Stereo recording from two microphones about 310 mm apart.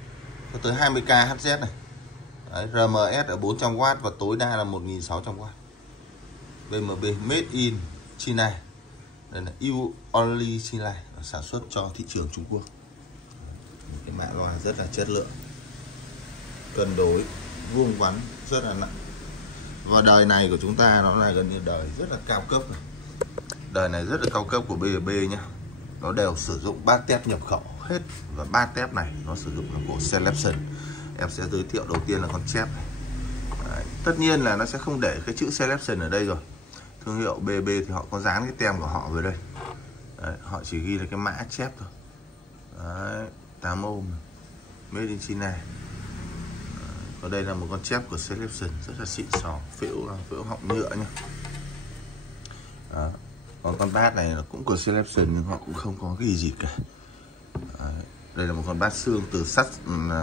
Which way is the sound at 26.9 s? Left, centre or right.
Left.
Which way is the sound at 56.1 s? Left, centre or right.
Centre.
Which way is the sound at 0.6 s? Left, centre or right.
Centre.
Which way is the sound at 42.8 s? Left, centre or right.
Centre.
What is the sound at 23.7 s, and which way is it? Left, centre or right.
Speech, centre.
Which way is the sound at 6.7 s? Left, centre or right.
Centre.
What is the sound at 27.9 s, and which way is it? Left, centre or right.
Speech, centre.